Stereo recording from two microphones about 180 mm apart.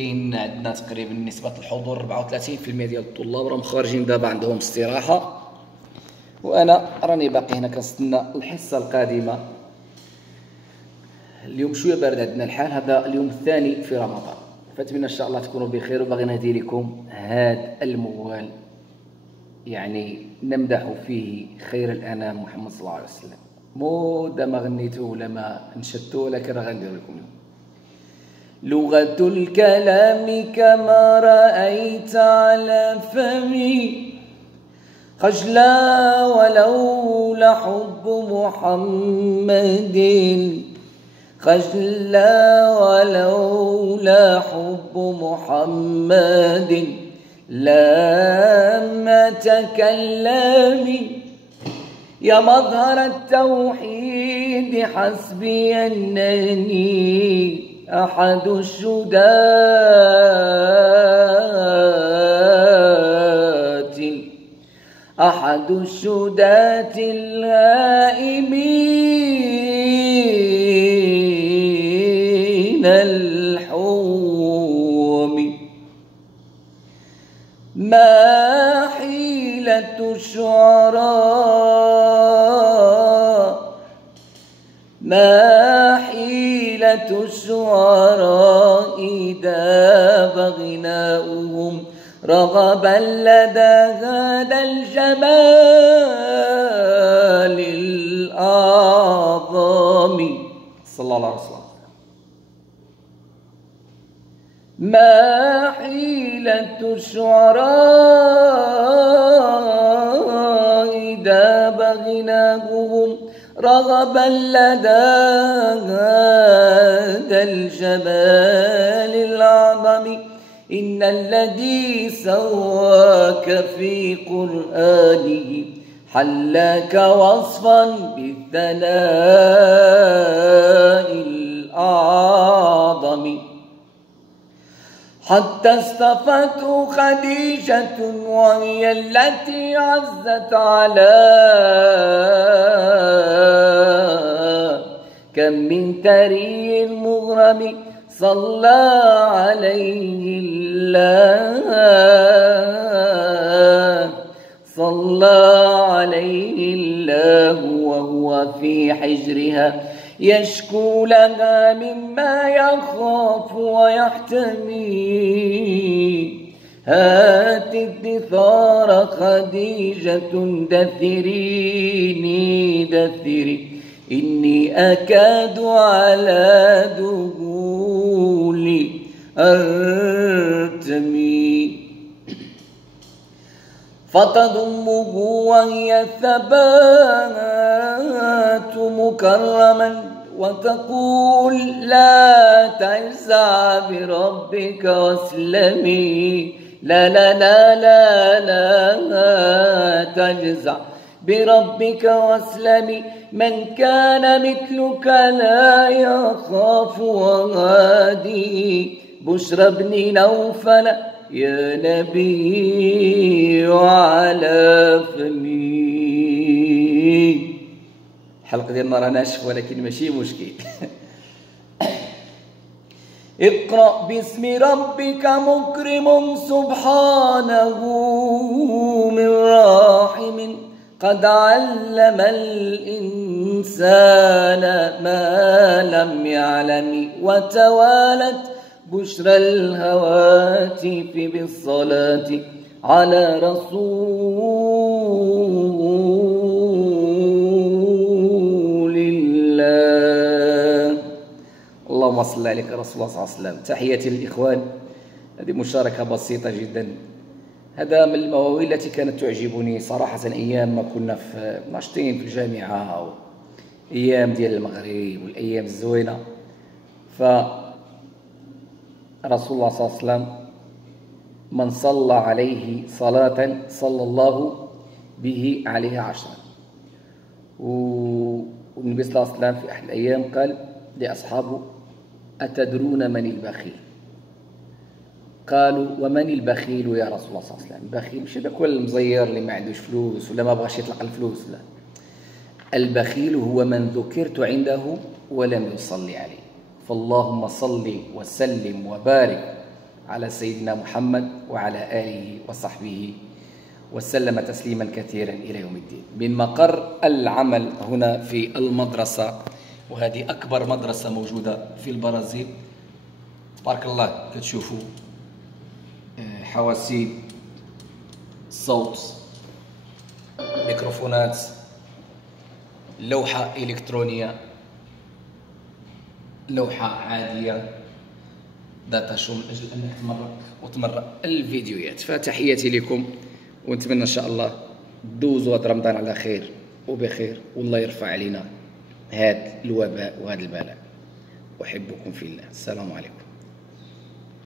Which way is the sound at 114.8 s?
Centre (ahead or behind).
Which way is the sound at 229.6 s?
10° right (ahead or behind).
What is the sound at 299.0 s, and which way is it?
A man's voice, 10° right (ahead or behind).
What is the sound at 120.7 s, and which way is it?
Mantra, 5° right (ahead or behind).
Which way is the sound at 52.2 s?
5° right (ahead or behind).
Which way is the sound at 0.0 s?
Centre (ahead or behind).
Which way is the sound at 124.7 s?
10° right (ahead or behind).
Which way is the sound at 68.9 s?
10° right (ahead or behind).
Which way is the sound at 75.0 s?
10° right (ahead or behind).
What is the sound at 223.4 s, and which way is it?
A man's voice, 10° right (ahead or behind).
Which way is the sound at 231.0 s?
5° right (ahead or behind).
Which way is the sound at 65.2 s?
10° right (ahead or behind).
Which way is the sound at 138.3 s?
10° right (ahead or behind).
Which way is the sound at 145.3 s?
5° right (ahead or behind).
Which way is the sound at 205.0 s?
10° right (ahead or behind).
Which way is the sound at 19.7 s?
10° right (ahead or behind).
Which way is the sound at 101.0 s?
5° right (ahead or behind).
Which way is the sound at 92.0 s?
5° right (ahead or behind).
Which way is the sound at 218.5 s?
5° right (ahead or behind).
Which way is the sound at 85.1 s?
5° right (ahead or behind).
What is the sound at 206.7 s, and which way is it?
Mantra, 10° right (ahead or behind).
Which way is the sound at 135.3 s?
5° right (ahead or behind).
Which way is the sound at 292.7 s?
5° right (ahead or behind).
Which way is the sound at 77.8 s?
10° right (ahead or behind).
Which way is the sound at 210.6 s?
5° right (ahead or behind).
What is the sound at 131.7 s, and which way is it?
Mantra, 5° right (ahead or behind).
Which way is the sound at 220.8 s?
10° right (ahead or behind).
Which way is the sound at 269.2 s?
10° right (ahead or behind).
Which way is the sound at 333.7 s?
10° right (ahead or behind).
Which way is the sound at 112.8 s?
5° right (ahead or behind).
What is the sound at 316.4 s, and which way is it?
Speech, 10° left (ahead or behind).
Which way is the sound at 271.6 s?
10° right (ahead or behind).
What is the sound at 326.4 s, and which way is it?
A man's voice, 20° left (ahead or behind).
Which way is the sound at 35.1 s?
5° right (ahead or behind).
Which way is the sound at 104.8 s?
10° right (ahead or behind).